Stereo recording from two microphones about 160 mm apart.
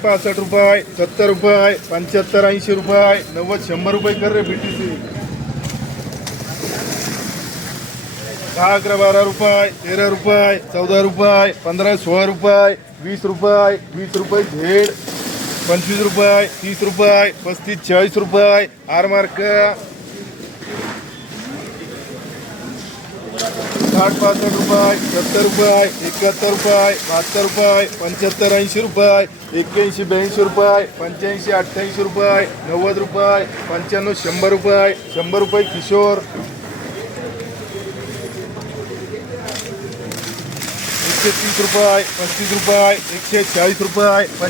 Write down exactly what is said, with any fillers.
पासष्ट रुपये, सत्तर रुपये, पंच्याहत्तर, ऐंशी रुपये, नव्वद, शंभर रुपये कर रे बीटीसी. दहा, अकरा, बारा रुपये, तेरा रुपये, चौदा रुपये, पंधरा, सोळा रुपये, वीस रुपये, वीस रुपये झेड, पंचवीस रुपये, तीस रुपये, पस्तीस, चाळीस रुपये, आर मार्क, साठ, पासष्ट रुपये, सत्तर रुपये, एकाहत्तर रुपये, बहात्तर रुपये, पंच्याहत्तर, ऐंशी रुपये, एक्क्याऐंशी, ब्याऐंशी रुपये, पंच्याऐंशी, अठ्ठ्याऐंशी रुपये, नव्वद रुपये, पंच्याण्णव, शंभर रुपये, शंभर रुपये किशोर, एकशे तीस रुपये, पस्तीस रुपये, एकशे चाळीस रुपये.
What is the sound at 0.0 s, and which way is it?
Speech, 65° left (ahead or behind).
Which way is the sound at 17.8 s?
40° left (ahead or behind).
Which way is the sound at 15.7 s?
50° left (ahead or behind).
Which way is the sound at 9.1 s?
45° left (ahead or behind).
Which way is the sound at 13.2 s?
15° left (ahead or behind).